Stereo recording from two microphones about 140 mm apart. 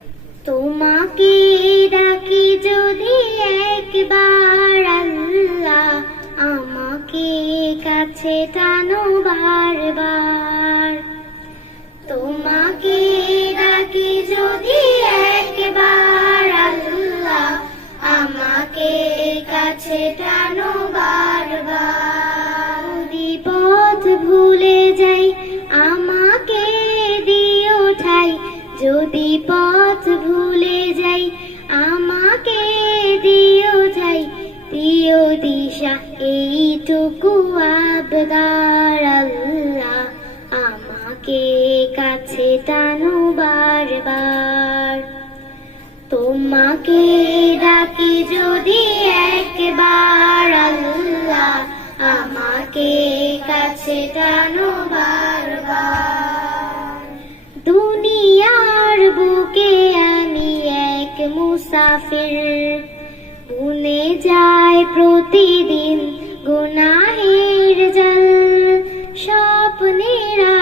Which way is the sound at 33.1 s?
50° left (ahead or behind).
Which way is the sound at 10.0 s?
50° left (ahead or behind).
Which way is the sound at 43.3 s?
50° left (ahead or behind).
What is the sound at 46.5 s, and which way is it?
Music, 45° left (ahead or behind).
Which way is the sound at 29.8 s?
45° left (ahead or behind).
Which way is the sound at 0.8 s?
55° left (ahead or behind).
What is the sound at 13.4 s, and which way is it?
Child singing, 45° left (ahead or behind).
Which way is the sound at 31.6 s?
50° left (ahead or behind).